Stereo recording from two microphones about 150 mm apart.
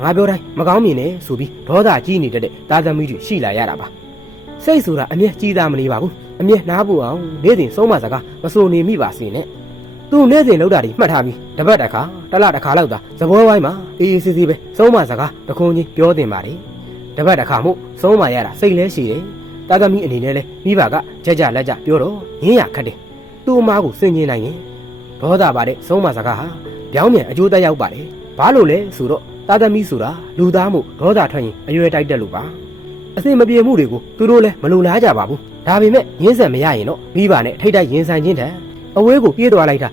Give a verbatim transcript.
ငါပြောတိုင်းမကောင်းမြင်နဲ့ဆိုပြီးဒေါသကြီးနေတဲ့သားသမီးတွေရှိလာရတာပါစိတ်ဆိုတာအမျက်ကြီးသားမနေပါဘူးအမျက်နားဖို့အောင်နေ့စဉ်ဆုံးမစကားမစိုးနေမိပါစေနဲ့သူနေ့စဉ်လောက်တာတွေမှတ်ထားပြီးတပတ်တစ်ခါတစ်လတစ်ခါလောက်သာသဘောဝိုင်းမှာအေးအေးဆေးဆေးပဲဆုံးမစကားတခုံချင်းပြောတင်ပါတယ်တပတ်တစ်ခါမို့ဆုံးမရတာစိတ်လဲရှိတယ်သားသမီးအနေနဲ့လဲမိဘကကြက်ကြလက်ကြပြောတော့ရင်းရခတ်တယ်သူ့အမားကိုစင်ကျင်နိုင်ရင်ဒေါသပါတဲ့ဆုံးမစကားဟာပြောင်းပြန်အကျိုးသက်ရောက်ပါတယ်ဘာလို့လဲဆိုတော့သားသမီးဆိုတာလူသားမှုဒေါသထွက်ရင်အရွယ်တိုက်တက်လို့ပါအစင်မပြေမှုတွေကိုသူတို့လည်းမလိုလားကြပါဘူးဒါပေမဲ့ရင်းဆန်မရရင်တော့မိဘနဲ့ထိတ်တိုက်ရင်ဆိုင်ခြင်းထက်အဝေးကိုပြေးသွားလိုက်တာ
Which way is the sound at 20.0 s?
20° right (ahead or behind).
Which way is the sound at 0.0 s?
20° right (ahead or behind).